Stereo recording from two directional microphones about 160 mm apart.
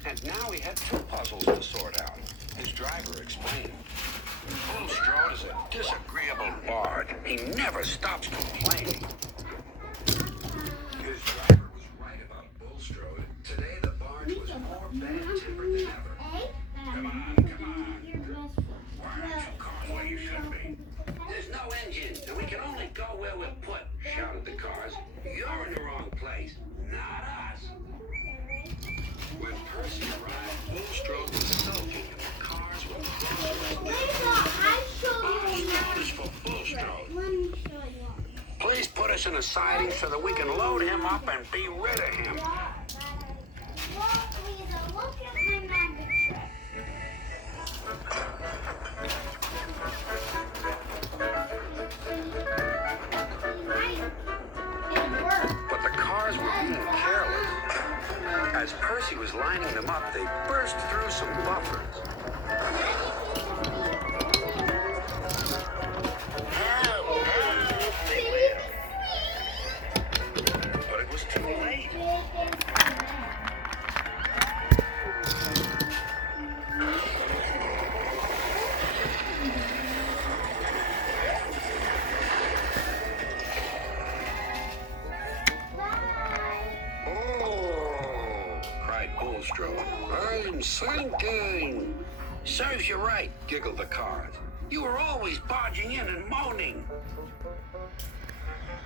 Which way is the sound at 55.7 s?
25° right (ahead or behind).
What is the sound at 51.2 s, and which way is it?
Music, 20° right (ahead or behind).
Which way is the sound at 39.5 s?
30° right (ahead or behind).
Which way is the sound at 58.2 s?
15° right (ahead or behind).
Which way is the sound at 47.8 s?
25° right (ahead or behind).